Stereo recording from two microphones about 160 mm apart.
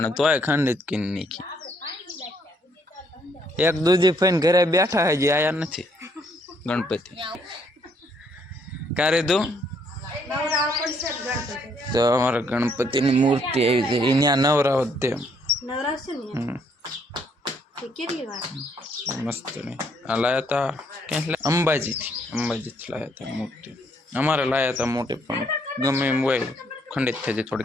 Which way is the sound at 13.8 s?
30° right (ahead or behind).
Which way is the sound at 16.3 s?
15° right (ahead or behind).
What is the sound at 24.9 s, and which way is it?
Speech, 25° right (ahead or behind).